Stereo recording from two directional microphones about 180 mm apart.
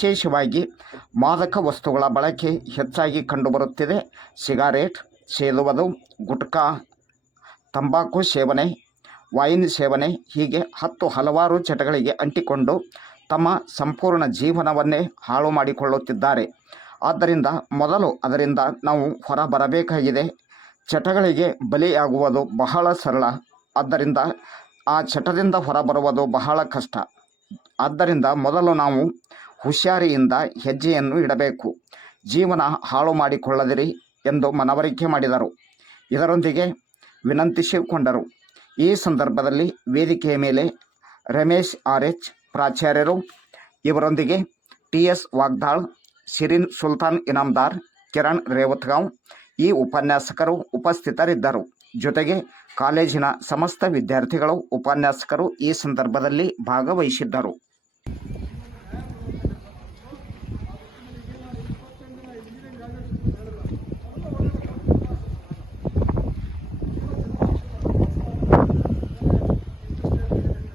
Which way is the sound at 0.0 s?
20° right (ahead or behind).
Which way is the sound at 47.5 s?
15° right (ahead or behind).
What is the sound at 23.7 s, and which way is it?
A man's voice, 20° right (ahead or behind).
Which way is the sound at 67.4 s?
Centre (ahead or behind).